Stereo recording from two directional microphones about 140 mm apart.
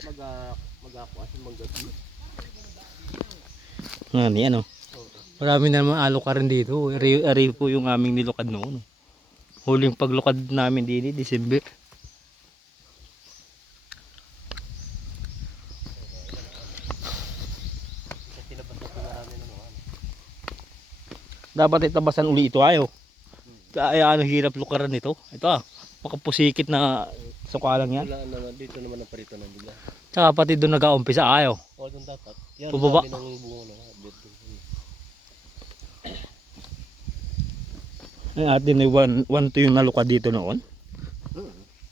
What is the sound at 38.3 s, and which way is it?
Speech, 45° right (ahead or behind).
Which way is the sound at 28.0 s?
90° right.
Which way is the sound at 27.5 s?
20° right (ahead or behind).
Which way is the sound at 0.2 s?
15° right (ahead or behind).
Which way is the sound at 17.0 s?
10° right (ahead or behind).